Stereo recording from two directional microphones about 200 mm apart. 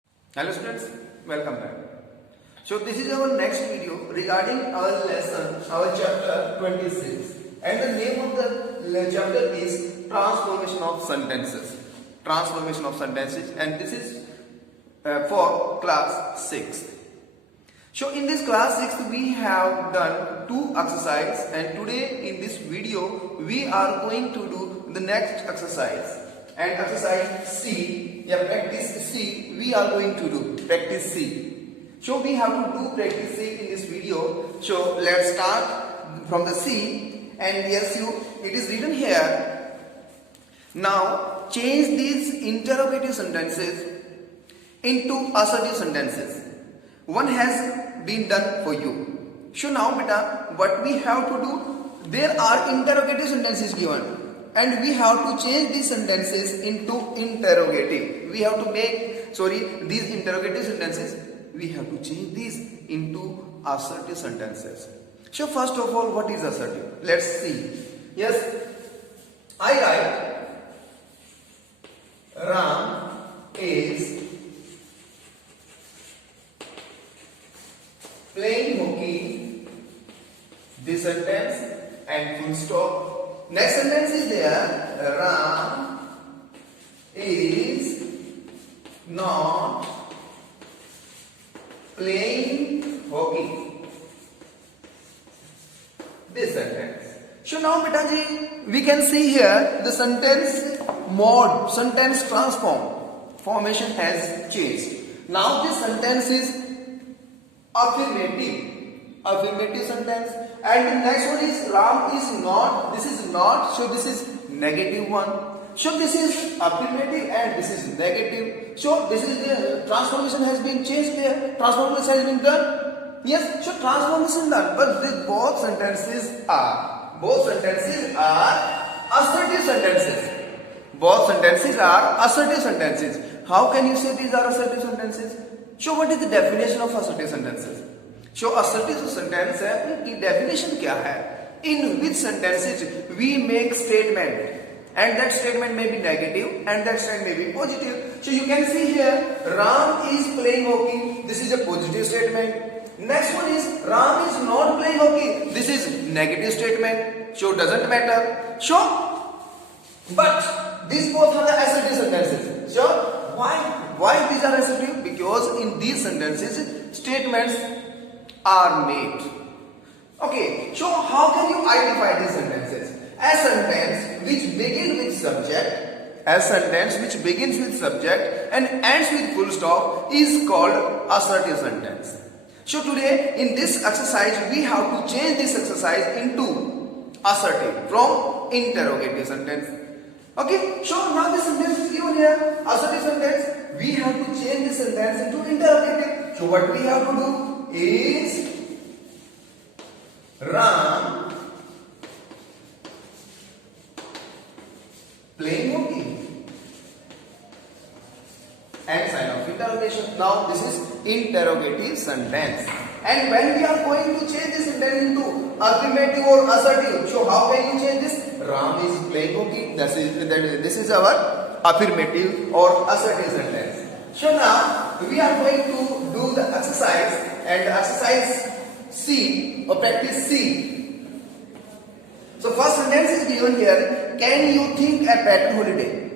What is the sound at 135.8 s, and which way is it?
A man's voice, 5° left (ahead or behind).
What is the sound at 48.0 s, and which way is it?
A man's voice, centre (ahead or behind).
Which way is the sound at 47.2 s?
Centre (ahead or behind).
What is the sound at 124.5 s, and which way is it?
A man's voice, 15° left (ahead or behind).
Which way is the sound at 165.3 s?
Centre (ahead or behind).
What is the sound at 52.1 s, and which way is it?
A woman's voice, 15° left (ahead or behind).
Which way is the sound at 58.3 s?
Centre (ahead or behind).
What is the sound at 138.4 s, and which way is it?
A man's voice, centre (ahead or behind).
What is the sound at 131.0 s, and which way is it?
A man's voice, 5° right (ahead or behind).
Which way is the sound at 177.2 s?
5° left (ahead or behind).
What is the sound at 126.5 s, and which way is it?
A man's voice, centre (ahead or behind).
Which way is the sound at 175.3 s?
20° right (ahead or behind).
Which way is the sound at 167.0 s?
5° left (ahead or behind).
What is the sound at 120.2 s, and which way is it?
Speech, 25° left (ahead or behind).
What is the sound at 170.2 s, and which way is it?
Speech, 10° left (ahead or behind).